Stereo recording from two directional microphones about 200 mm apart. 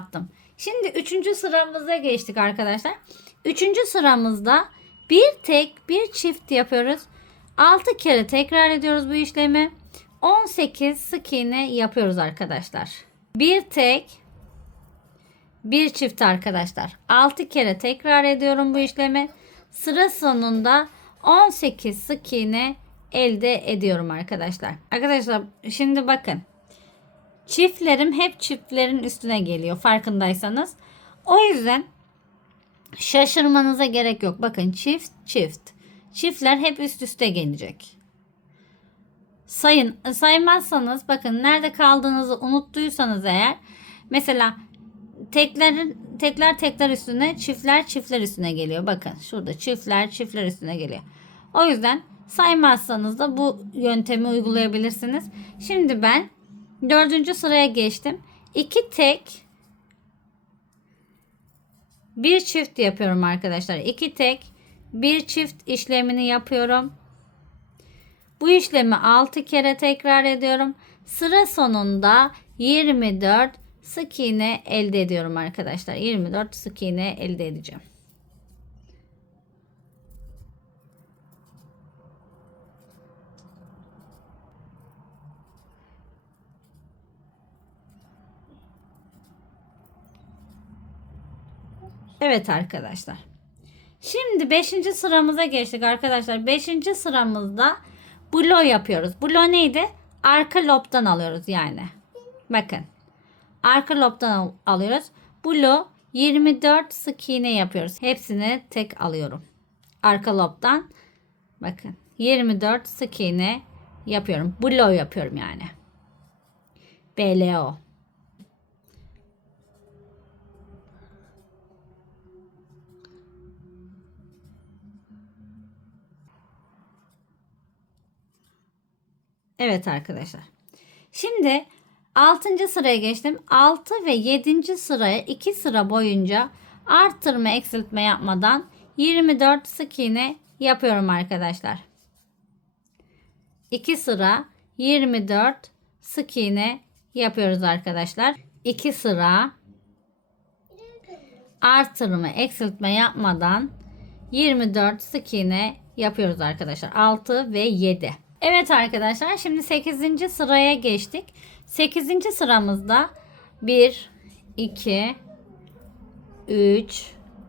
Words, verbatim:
yaptım. Şimdi üçüncü sıramıza geçtik arkadaşlar. Üçüncü sıramızda bir tek bir çift yapıyoruz. altı kere tekrar ediyoruz bu işlemi. on sekiz sık iğne yapıyoruz arkadaşlar. Bir tek bir çift arkadaşlar. altı kere tekrar ediyorum bu işlemi. Sıra sonunda on sekiz sık iğne elde ediyorum arkadaşlar. Arkadaşlar şimdi bakın. Çiftlerim hep çiftlerin üstüne geliyor farkındaysanız. O yüzden şaşırmanıza gerek yok. Bakın çift çift. Çiftler hep üst üste gelecek. Sayın, saymazsanız bakın nerede kaldığınızı unuttuysanız eğer mesela teklerin tekler tekler üstüne, çiftler çiftler üstüne geliyor. Bakın şurada çiftler çiftler üstüne geliyor. O yüzden saymazsanız da bu yöntemi uygulayabilirsiniz. Şimdi ben dördüncü sıraya geçtim. iki tek bir çift yapıyorum arkadaşlar. iki tek bir çift işlemini yapıyorum. Bu işlemi altı kere tekrar ediyorum. Sıra sonunda yirmi dört sık iğne elde ediyorum arkadaşlar. yirmi dört sık iğne elde edeceğim. Evet arkadaşlar. Şimdi beşinci sıramıza geçtik arkadaşlar. beşinci sıramızda blow yapıyoruz. Blow neydi? Arka lobdan alıyoruz yani. Bakın. Arka lobdan alıyoruz. Blow yirmi dört sık iğne yapıyoruz. Hepsini tek alıyorum. Arka lobdan. Bakın. yirmi dört sık iğne yapıyorum. Blow yapıyorum yani. B L O. Evet arkadaşlar. Şimdi altıncı sıraya geçtim. altı ve yedinci sıraya iki sıra boyunca artırma eksiltme yapmadan yirmi dört sık iğne yapıyorum arkadaşlar. iki sıra yirmi dört sık iğne yapıyoruz arkadaşlar. iki sıra artırma eksiltme yapmadan yirmi dört sık iğne yapıyoruz arkadaşlar. altı ve yedi. Evet arkadaşlar, şimdi sekizinci sıraya geçtik. sekizinci sıramızda bir, iki, üç,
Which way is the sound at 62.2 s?
45° left (ahead or behind).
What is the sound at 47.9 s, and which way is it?
A woman's voice, 40° left (ahead or behind).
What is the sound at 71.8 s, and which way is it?
Speech, 50° left (ahead or behind).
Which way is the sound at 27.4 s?
35° left (ahead or behind).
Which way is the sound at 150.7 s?
45° left (ahead or behind).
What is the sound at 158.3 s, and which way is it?
A woman's voice, 30° left (ahead or behind).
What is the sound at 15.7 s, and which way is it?
Speech, 50° left (ahead or behind).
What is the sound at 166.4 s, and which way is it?
A woman's voice, 50° left (ahead or behind).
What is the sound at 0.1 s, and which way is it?
Speech, 45° left (ahead or behind).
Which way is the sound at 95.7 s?
35° left (ahead or behind).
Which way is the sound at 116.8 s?
45° left (ahead or behind).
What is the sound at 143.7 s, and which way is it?
A woman's voice, 45° left (ahead or behind).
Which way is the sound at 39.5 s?
40° left (ahead or behind).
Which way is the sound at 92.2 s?
45° left (ahead or behind).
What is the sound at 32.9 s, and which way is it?
A woman's voice, 40° left (ahead or behind).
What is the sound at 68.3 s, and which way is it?
Speech, 50° left (ahead or behind).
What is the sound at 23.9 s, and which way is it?
Speech, 50° left (ahead or behind).